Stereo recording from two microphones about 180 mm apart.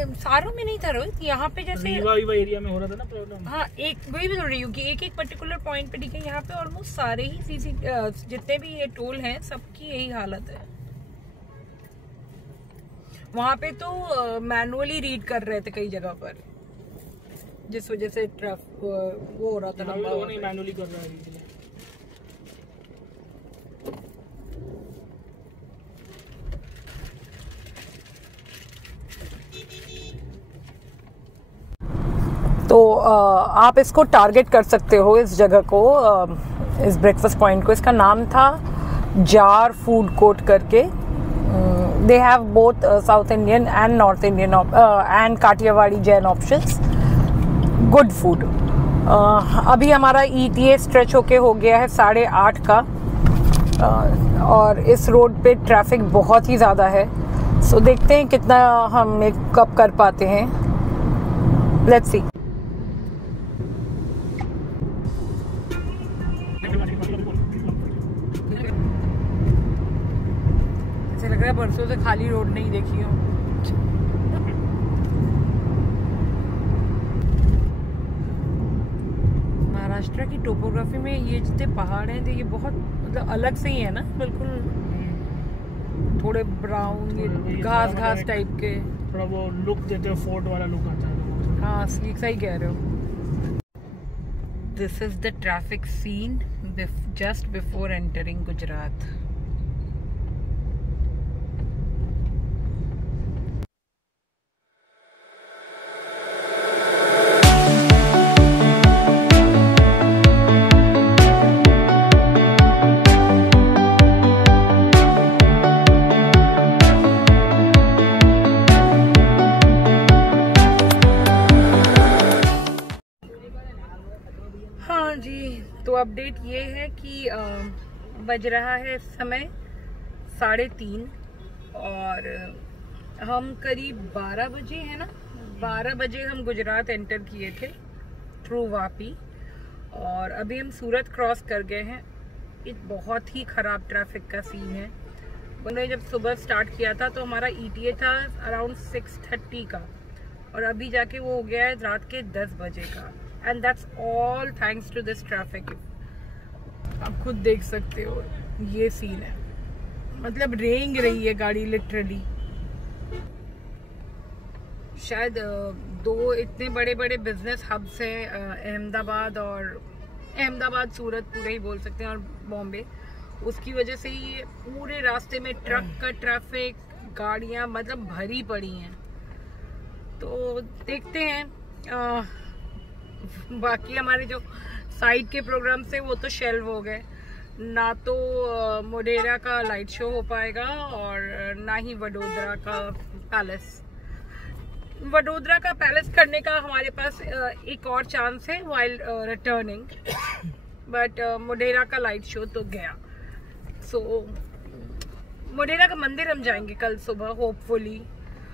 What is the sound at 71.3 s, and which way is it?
Speech, 10° right (ahead or behind).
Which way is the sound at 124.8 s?
Centre (ahead or behind).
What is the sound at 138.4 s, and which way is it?
Speech, centre (ahead or behind).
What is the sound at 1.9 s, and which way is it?
A man's voice, 65° left (ahead or behind).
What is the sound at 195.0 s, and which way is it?
Speech, centre (ahead or behind).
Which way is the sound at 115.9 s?
Centre (ahead or behind).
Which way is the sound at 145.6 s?
Centre (ahead or behind).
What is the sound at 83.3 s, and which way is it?
Speech, centre (ahead or behind).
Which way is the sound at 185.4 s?
Centre (ahead or behind).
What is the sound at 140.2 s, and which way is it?
Speech, centre (ahead or behind).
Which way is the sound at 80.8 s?
5° right (ahead or behind).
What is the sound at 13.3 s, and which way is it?
Speech, 5° right (ahead or behind).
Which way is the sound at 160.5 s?
5° left (ahead or behind).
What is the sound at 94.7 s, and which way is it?
Speech, centre (ahead or behind).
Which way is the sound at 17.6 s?
5° left (ahead or behind).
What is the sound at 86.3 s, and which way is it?
Speech, 5° right (ahead or behind).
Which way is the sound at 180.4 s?
5° left (ahead or behind).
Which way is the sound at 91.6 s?
5° right (ahead or behind).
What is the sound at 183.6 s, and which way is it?
Speech, centre (ahead or behind).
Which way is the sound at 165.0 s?
Centre (ahead or behind).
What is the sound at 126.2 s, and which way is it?
Speech, 5° right (ahead or behind).